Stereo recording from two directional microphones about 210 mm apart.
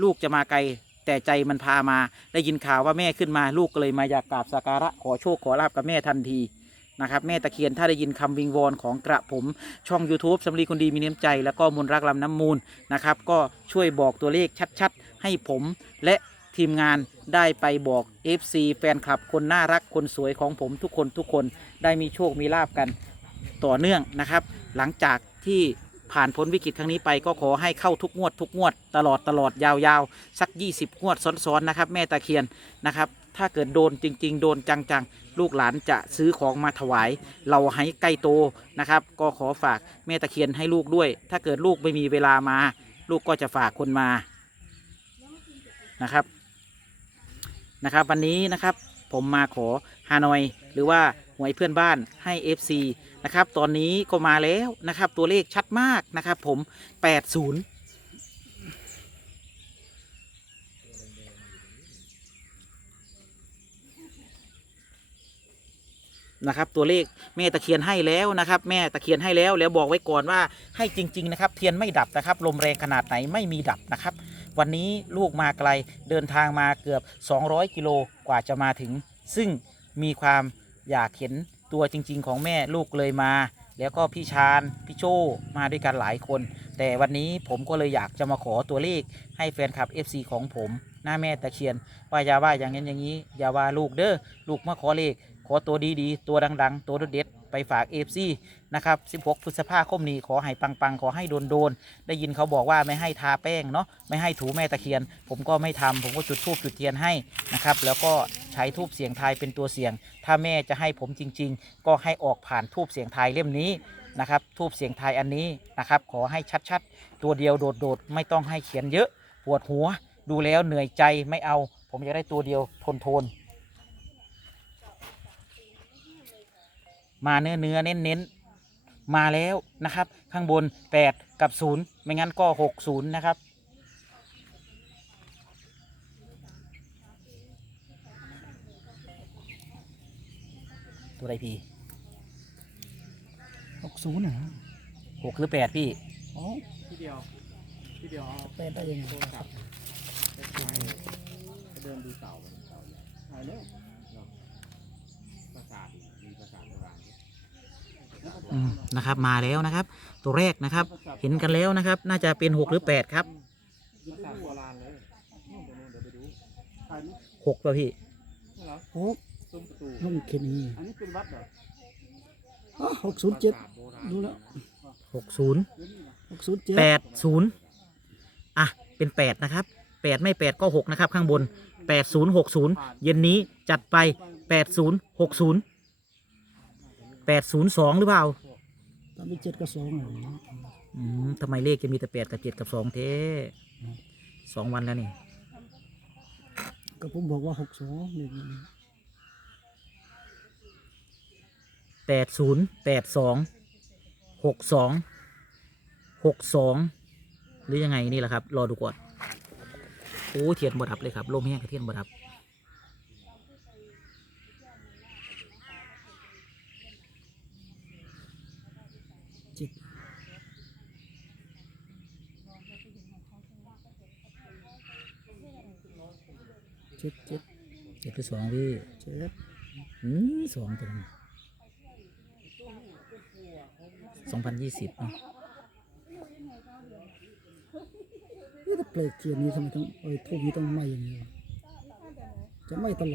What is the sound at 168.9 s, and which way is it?
Speech, 45° right (ahead or behind).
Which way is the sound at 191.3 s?
10° right (ahead or behind).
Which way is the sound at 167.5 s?
10° right (ahead or behind).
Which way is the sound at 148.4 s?
30° right (ahead or behind).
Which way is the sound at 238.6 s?
25° right (ahead or behind).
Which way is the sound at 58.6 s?
50° right (ahead or behind).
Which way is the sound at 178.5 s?
10° right (ahead or behind).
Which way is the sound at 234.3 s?
5° right (ahead or behind).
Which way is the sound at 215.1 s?
45° left (ahead or behind).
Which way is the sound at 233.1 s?
45° right (ahead or behind).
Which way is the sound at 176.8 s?
10° right (ahead or behind).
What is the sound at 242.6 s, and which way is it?
Speech, 25° right (ahead or behind).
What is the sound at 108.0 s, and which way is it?
Speech, 35° right (ahead or behind).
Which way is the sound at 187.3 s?
10° right (ahead or behind).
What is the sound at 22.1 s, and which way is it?
A man's voice, 10° left (ahead or behind).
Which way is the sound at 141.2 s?
5° right (ahead or behind).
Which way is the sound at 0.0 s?
Centre (ahead or behind).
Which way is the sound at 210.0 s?
10° right (ahead or behind).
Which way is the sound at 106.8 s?
5° right (ahead or behind).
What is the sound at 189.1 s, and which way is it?
Speech, 25° right (ahead or behind).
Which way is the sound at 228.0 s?
10° right (ahead or behind).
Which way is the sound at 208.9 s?
15° left (ahead or behind).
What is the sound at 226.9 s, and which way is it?
Sheep, 25° right (ahead or behind).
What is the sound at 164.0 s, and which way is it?
Bird, 30° right (ahead or behind).